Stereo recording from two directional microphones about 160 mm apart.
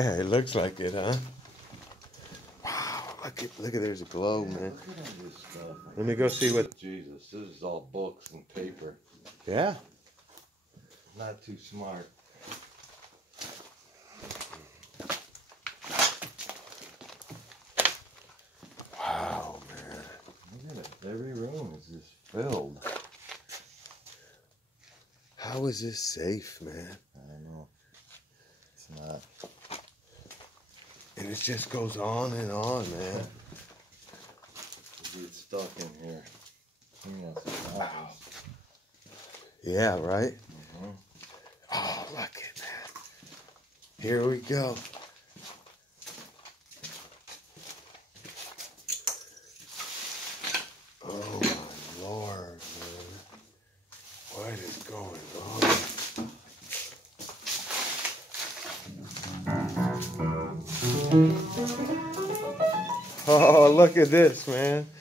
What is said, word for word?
Yeah, it looks like it, huh? Wow, look at look at there's a glow, man. Look at all this stuff. Let me go see what. Jesus, this is all books and paper. Yeah. Not too smart. Wow, man. Look at it. Every room is just filled. How is this safe, man? I don't know. It's not. And it just goes on and on, man. You get stuck in here. Wow. Yeah, right? Mm-hmm. Oh, look at that. Here we go. Oh, my Lord, man. What is going on? Oh, look at this, man.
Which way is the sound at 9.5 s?
35° right (ahead or behind).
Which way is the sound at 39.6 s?
25° left (ahead or behind).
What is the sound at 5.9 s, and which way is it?
Speech, 15° right (ahead or behind).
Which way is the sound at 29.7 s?
40° left (ahead or behind).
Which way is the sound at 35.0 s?
25° right (ahead or behind).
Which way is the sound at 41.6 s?
25° left (ahead or behind).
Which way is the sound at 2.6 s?
20° left (ahead or behind).